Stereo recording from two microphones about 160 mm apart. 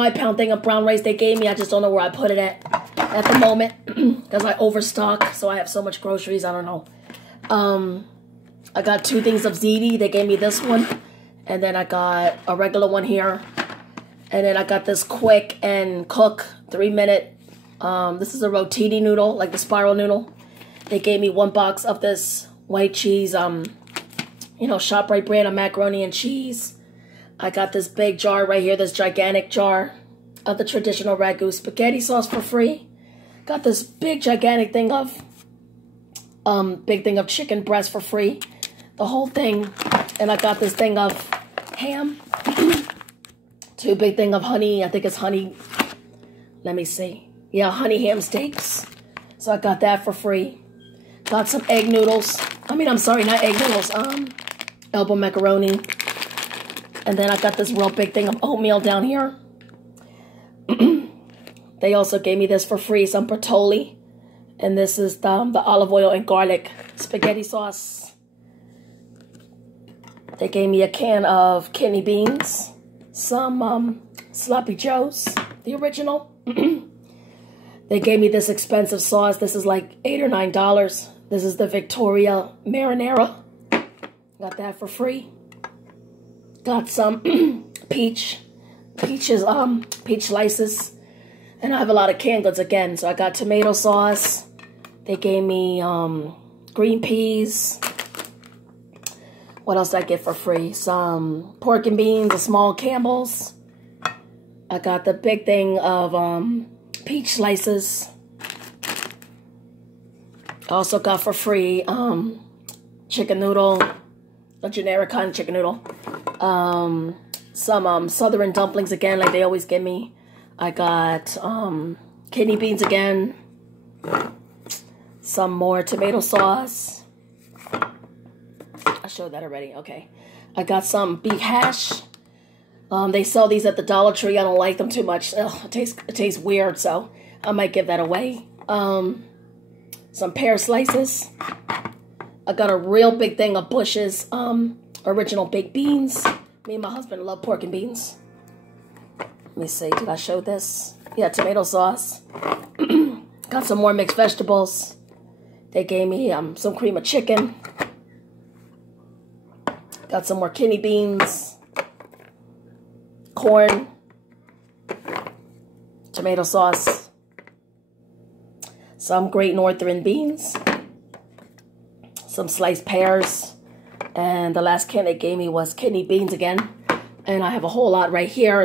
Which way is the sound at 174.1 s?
45° right (ahead or behind).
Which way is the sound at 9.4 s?
Centre (ahead or behind).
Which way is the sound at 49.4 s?
35° right (ahead or behind).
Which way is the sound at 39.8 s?
25° right (ahead or behind).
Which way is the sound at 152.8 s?
30° right (ahead or behind).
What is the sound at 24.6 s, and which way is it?
Speech, 35° right (ahead or behind).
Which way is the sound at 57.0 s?
30° right (ahead or behind).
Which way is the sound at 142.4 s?
Centre (ahead or behind).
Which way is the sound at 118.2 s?
50° right (ahead or behind).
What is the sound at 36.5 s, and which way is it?
Speech, 40° right (ahead or behind).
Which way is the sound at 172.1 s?
Centre (ahead or behind).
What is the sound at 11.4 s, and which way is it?
Speech, 35° right (ahead or behind).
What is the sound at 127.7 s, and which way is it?
Dishes, 20° left (ahead or behind).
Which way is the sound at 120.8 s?
35° right (ahead or behind).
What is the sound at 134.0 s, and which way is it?
Speech, 5° right (ahead or behind).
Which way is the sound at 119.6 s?
50° right (ahead or behind).